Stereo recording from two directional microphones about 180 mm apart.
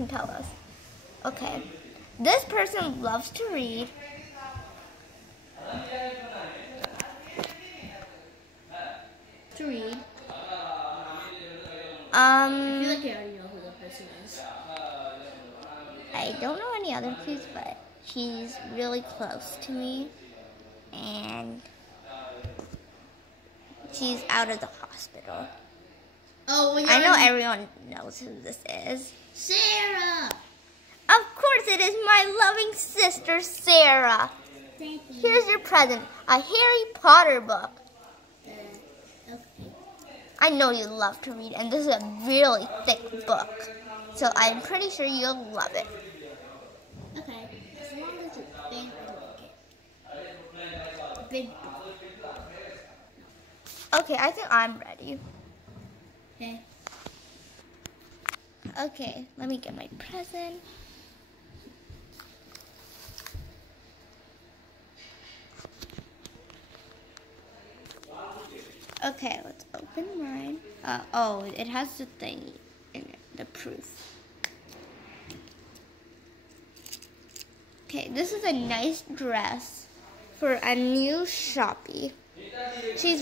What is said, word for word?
Tell us. Okay. This person loves to read. To read. Um. I feel like I already know who the person is. I don't know any other clues, but she's really close to me, and she's out of the hospital. Oh, well, I know everyone knows who this is. Sarah! Of course it is my loving sister, Sarah. Thank you. Here's your present, a Harry Potter book. Uh, okay. I know you love to read, and this is a really thick book, so I'm pretty sure you'll love it. Okay, as long as it's big, I like it. Big book. Okay, I think I'm ready. Okay. Okay, let me get my present. Okay, let's open mine. Uh, oh, it has the thing in it, the proof. Okay, this is a nice dress for a new Shopee. She's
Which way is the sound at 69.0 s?
15° left (ahead or behind).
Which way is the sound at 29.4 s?
50° right (ahead or behind).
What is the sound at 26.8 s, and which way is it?
A woman's voice, 15° left (ahead or behind).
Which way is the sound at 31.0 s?
10° left (ahead or behind).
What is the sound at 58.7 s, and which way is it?
A child's voice, 15° left (ahead or behind).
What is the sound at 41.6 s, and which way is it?
A woman's voice, 25° left (ahead or behind).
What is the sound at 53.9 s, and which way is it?
A child's voice, 15° left (ahead or behind).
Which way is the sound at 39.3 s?
40° right (ahead or behind).